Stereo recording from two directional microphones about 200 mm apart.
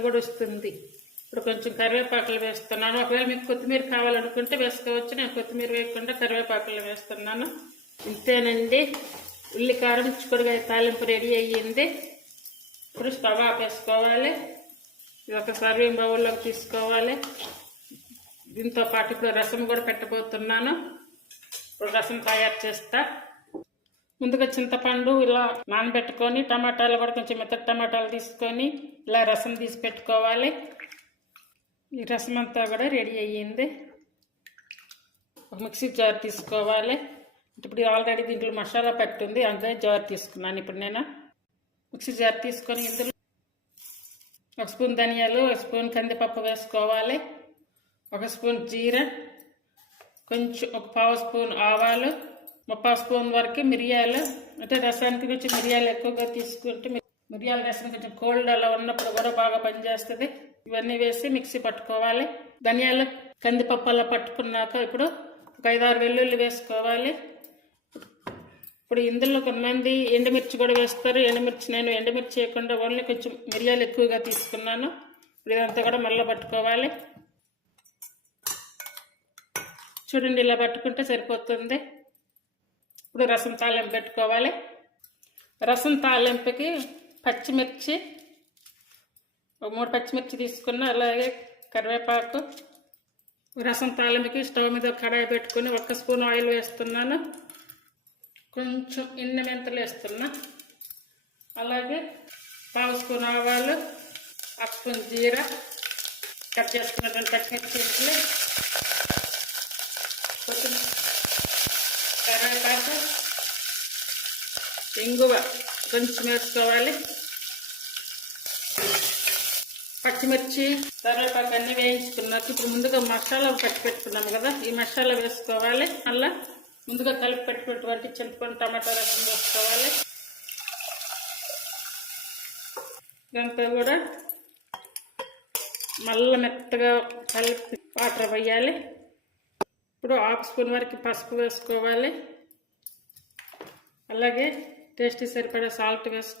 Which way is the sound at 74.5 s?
35° left (ahead or behind).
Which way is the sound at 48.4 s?
40° left (ahead or behind).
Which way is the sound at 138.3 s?
50° left (ahead or behind).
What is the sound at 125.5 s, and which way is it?
Speech, 50° left (ahead or behind).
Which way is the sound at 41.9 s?
40° left (ahead or behind).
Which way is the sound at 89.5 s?
25° left (ahead or behind).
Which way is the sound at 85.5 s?
30° left (ahead or behind).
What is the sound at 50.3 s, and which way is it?
A woman's voice, 40° left (ahead or behind).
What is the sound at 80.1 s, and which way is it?
Speech, 35° left (ahead or behind).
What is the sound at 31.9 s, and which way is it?
Speech, 40° left (ahead or behind).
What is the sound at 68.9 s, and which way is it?
A woman's voice, 35° left (ahead or behind).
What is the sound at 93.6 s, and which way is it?
A woman's voice, 50° left (ahead or behind).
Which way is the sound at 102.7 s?
45° left (ahead or behind).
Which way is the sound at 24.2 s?
35° left (ahead or behind).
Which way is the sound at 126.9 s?
30° left (ahead or behind).